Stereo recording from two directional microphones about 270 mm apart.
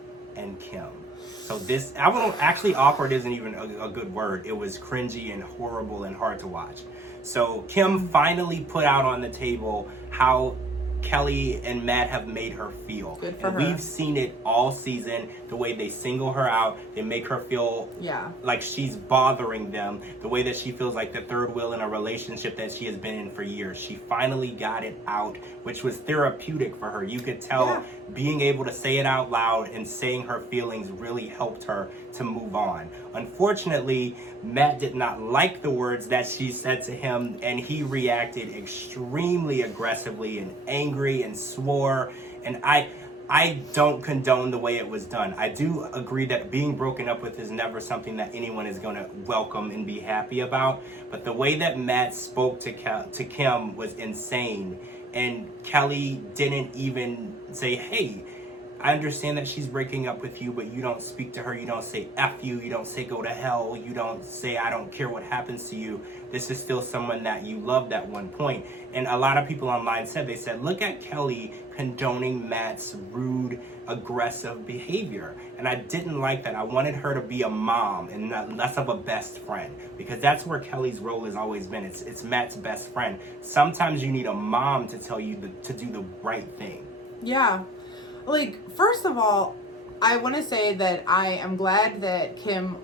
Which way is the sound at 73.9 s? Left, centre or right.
Centre.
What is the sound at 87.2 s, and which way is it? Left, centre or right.
A woman's voice, centre.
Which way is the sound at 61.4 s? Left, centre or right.
Centre.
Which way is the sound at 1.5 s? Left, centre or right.
Centre.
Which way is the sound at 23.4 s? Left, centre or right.
Centre.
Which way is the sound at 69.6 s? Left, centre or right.
Centre.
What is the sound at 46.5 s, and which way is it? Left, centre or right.
A man's voice, centre.